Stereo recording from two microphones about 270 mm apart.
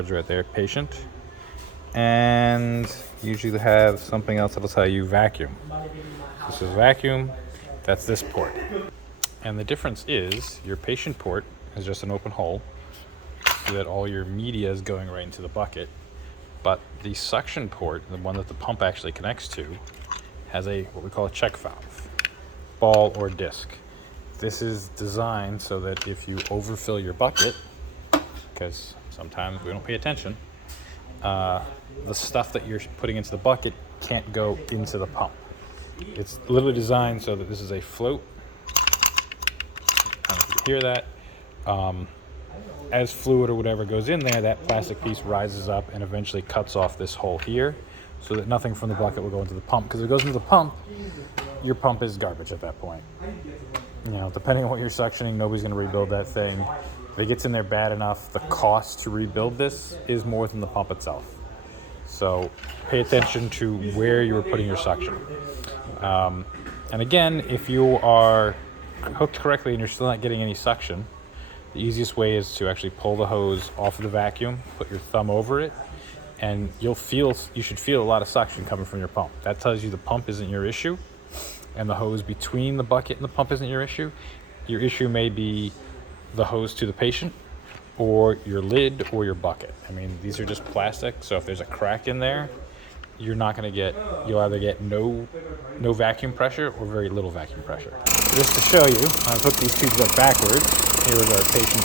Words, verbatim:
right there, patient. And usually they have something else that'll tell you vacuum. This is vacuum, that's this port. And the difference is your patient port is just an open hole so that all your media is going right into the bucket. But the suction port, the one that the pump actually connects to, has a what we call a check valve, ball or disc. This is designed so that if you overfill your bucket, because sometimes we don't pay attention, uh, the stuff that you're putting into the bucket can't go into the pump. It's literally designed so that this is a float. I don't know if you can hear that. Um, as fluid or whatever goes in there, that plastic piece rises up and eventually cuts off this hole here so that nothing from the bucket will go into the pump. Because if it goes into the pump, your pump is garbage at that point. You know, depending on what you're suctioning, nobody's going to rebuild that thing. If it gets in there bad enough, the cost to rebuild this is more than the pump itself. So pay attention to where you're putting your suction. Um, and again, if you are hooked correctly and you're still not getting any suction, the easiest way is to actually pull the hose off of the vacuum, put your thumb over it, and you'll feel, you should feel a lot of suction coming from your pump. That tells you the pump isn't your issue, and the hose between the bucket and the pump isn't your issue. Your issue may be the hose to the patient, or your lid, or your bucket. I mean, these are just plastic, so if there's a crack in there, you're not going to get, you'll either get no no vacuum pressure or very little vacuum pressure. Just to show you, I've hooked these tubes up backwards. Here is our patient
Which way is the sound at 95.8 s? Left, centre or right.
Centre.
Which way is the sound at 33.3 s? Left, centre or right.
Centre.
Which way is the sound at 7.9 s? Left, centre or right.
Centre.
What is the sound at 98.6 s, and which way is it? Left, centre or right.
Speech, centre.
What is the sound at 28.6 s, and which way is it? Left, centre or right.
Speech, centre.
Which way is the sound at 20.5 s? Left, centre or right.
Centre.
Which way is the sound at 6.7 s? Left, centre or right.
Right.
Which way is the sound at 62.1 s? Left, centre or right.
Centre.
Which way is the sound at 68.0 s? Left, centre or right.
Centre.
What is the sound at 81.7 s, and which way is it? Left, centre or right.
Speech, centre.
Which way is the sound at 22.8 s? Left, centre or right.
Centre.